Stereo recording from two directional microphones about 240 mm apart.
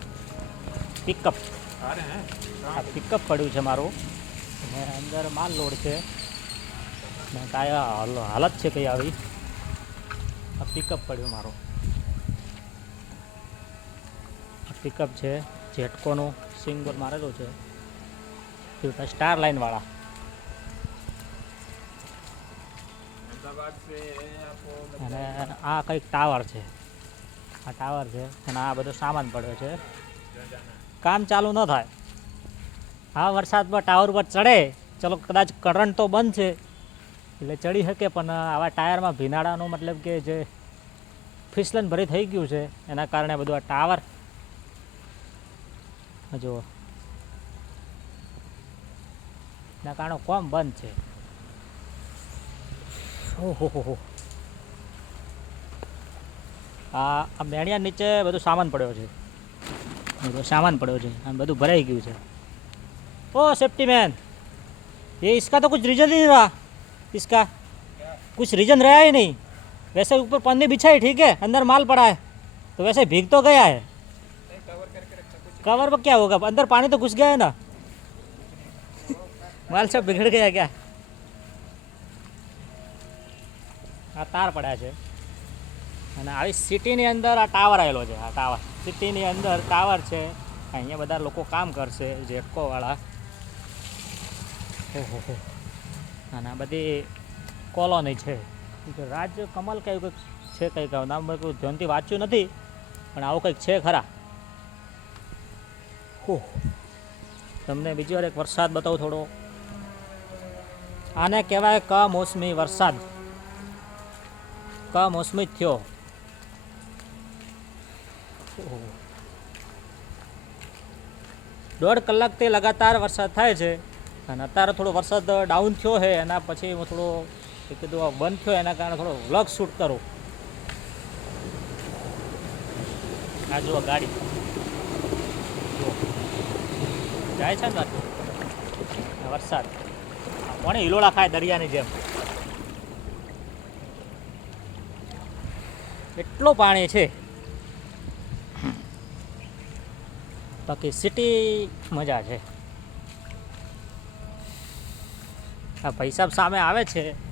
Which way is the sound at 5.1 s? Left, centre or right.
Right.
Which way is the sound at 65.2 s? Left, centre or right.
Centre.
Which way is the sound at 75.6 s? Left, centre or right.
Left.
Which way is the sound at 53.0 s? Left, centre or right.
Centre.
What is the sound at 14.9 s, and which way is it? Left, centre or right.
Speech, centre.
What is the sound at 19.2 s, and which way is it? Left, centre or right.
Speech, centre.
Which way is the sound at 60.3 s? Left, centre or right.
Left.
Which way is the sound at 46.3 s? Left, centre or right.
Centre.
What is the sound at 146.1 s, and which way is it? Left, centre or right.
Speech, left.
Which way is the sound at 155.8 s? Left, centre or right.
Centre.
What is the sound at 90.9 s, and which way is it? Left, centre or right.
Speech, centre.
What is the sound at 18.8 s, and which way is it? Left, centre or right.
Speech, centre.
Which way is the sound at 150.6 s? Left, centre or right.
Centre.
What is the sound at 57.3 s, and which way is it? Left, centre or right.
Speech, centre.